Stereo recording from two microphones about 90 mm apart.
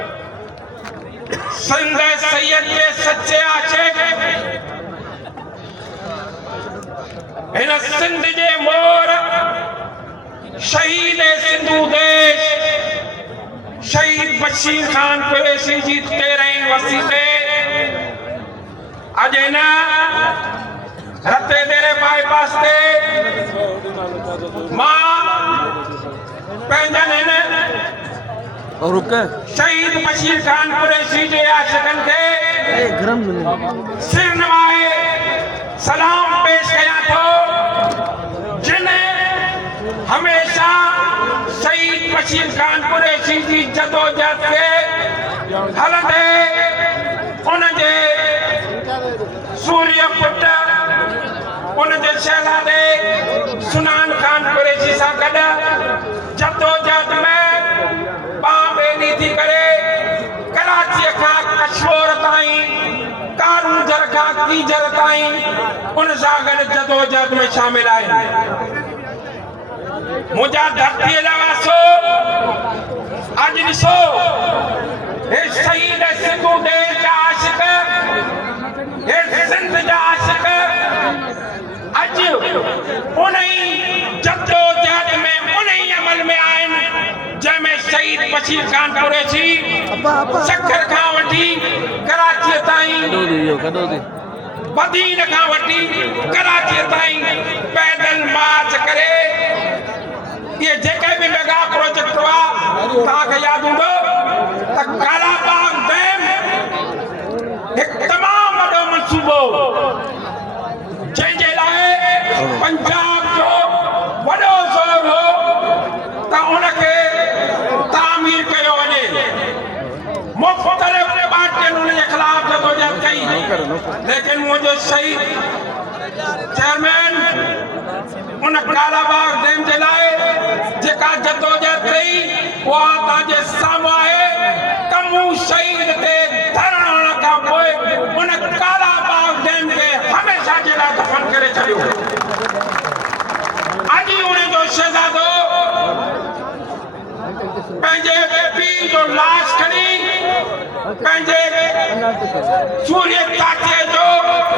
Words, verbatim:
संत सय्यदचे सच्चे आशिक इन सिंध जे मोर शहीद सिंधु देश शहीद बशीर खान कुरैशी जी तेरहीं वरसी ते अज इन रते तेरे बाईपास ते मां पंहिंजनि इन शहीद बशीर खान कुरैशी जे आशिकन खे सिर नवाए सलाम पेश कयां थो जिन हमेशा शहीद बशीर खान कुरैशी जी जदोजहद खे हलंदे उन जे सूर्य पुट उन जे शहज़ादे सुनान खान कुरैशी सां गॾु जदोजहद में थी करे कराची का कश्मीर ताईं कारू जरखा कीजर ताईं उन सां गॾु जदोजहद में शामिल आहिनि मुंहिंजा धरतीअ जा वासो अॼु ॾिसो हे शहीद सिंधु देश जा आशिक हे सिंध जा आशिक अॼु उन ई जदोजहद में उन ई अमल में आहिनि जंहिंमें शहीद बशीर खान कुरैशी सखर खां वठी कराची ताईं बदीन खां वठी कराची ताईं पैदल मार्च करे ये जेके भी मेगा प्रोजेक्ट हुआ तव्हांखे यादि हूंदो त कालाबाग डैम हिकु तमामु वॾो मंसूबो जंहिंजे लाइ पंजाब जो वॾो ज़ोर हो त उनखे तामीर कयो वञे मुख़्तलिफ़ पार्टियुनि उन जे ख़िलाफ़ जदोजहद कई लेकिन मुंहिंजो शहीद चेयरमैन उन कालाबाग डैम जे लाइ जेका जदोजहद कई उहा तव्हांजे साम्हूं आहे कमू शहीद ते धरण हणण खां पोइ उन कालाबाग डैम खे हमेशा जे लाइ दफ़न करे छॾियो अॼु उन जो शहज़ादो पंहिंजे पीउ जो लाश खणी पंहिंजे सूर्य ताते जो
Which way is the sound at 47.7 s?
30° left (ahead or behind).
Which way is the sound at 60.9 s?
35° left (ahead or behind).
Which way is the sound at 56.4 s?
35° left (ahead or behind).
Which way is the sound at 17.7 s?
20° left (ahead or behind).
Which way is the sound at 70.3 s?
15° left (ahead or behind).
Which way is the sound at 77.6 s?
25° left (ahead or behind).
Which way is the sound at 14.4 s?
Centre (ahead or behind).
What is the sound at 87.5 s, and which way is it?
Speech, 5° left (ahead or behind).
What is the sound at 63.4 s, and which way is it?
A man's voice, 45° left (ahead or behind).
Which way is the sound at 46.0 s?
30° left (ahead or behind).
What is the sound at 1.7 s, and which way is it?
A man's voice, 5° left (ahead or behind).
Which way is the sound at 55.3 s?
25° left (ahead or behind).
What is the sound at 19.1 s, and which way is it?
A man's voice, 5° left (ahead or behind).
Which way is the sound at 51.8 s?
30° left (ahead or behind).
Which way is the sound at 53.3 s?
45° left (ahead or behind).